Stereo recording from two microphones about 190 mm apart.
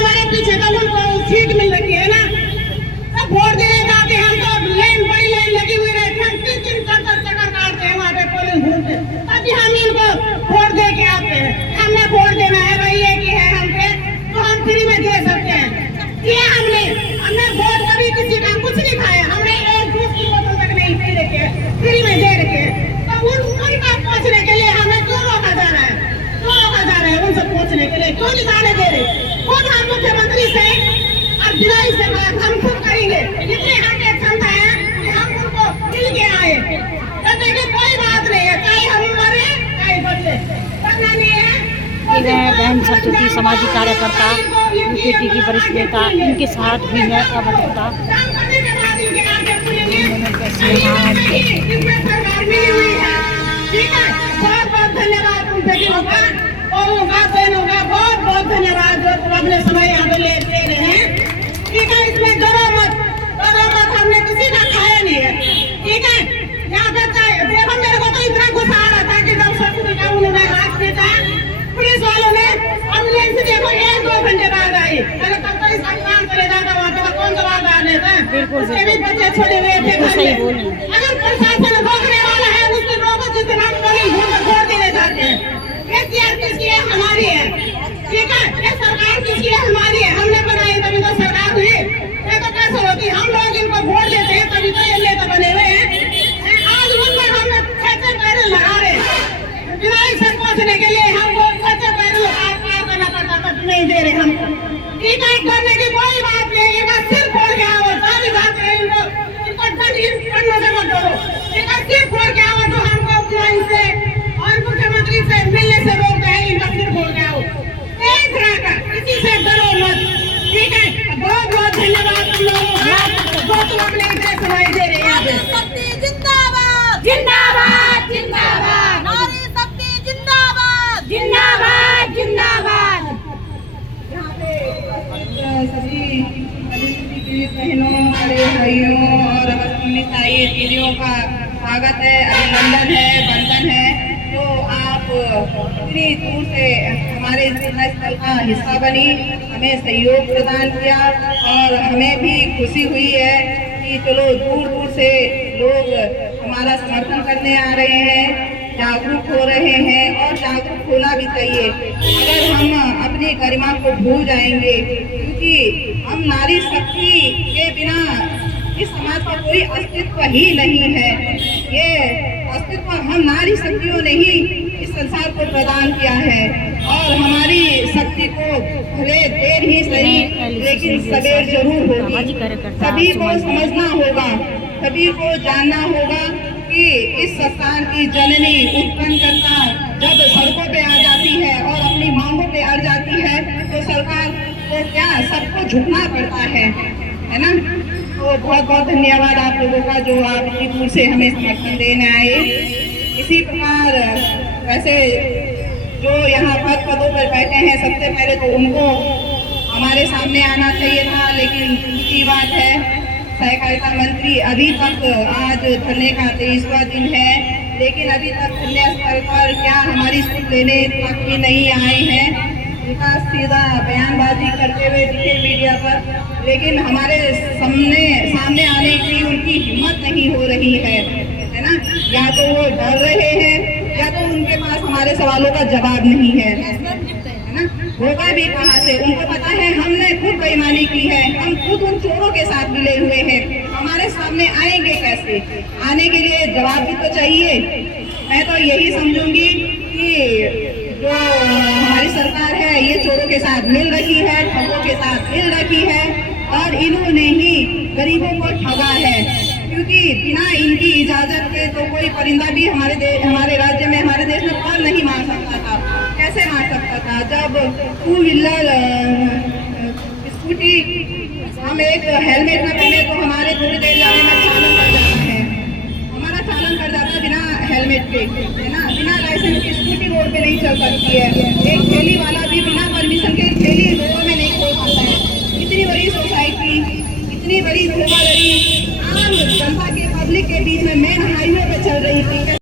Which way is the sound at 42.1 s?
5° right (ahead or behind).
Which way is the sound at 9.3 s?
35° left (ahead or behind).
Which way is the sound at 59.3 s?
35° left (ahead or behind).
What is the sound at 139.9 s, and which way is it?
A woman's voice, 35° left (ahead or behind).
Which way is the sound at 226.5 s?
50° left (ahead or behind).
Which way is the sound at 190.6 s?
35° left (ahead or behind).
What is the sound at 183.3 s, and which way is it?
A man's voice, 35° left (ahead or behind).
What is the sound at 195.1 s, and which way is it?
A man's voice, 35° left (ahead or behind).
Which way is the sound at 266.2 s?
45° left (ahead or behind).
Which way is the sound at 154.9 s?
50° left (ahead or behind).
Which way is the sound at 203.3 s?
35° left (ahead or behind).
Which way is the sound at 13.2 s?
40° left (ahead or behind).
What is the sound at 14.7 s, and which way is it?
Music, 35° left (ahead or behind).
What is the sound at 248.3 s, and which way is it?
Speech, 35° left (ahead or behind).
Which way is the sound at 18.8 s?
40° left (ahead or behind).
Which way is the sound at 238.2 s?
45° left (ahead or behind).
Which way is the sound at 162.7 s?
50° left (ahead or behind).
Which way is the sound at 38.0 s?
35° left (ahead or behind).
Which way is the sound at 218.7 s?
50° left (ahead or behind).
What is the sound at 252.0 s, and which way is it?
Speech, 40° left (ahead or behind).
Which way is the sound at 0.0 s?
30° left (ahead or behind).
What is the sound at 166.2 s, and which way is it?
A woman's voice, 45° left (ahead or behind).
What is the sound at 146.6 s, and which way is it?
Speech, 50° left (ahead or behind).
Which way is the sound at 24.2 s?
35° left (ahead or behind).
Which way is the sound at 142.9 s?
40° left (ahead or behind).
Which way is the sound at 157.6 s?
50° left (ahead or behind).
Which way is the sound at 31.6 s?
40° left (ahead or behind).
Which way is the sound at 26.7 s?
35° left (ahead or behind).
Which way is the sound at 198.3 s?
35° left (ahead or behind).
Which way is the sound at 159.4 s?
50° left (ahead or behind).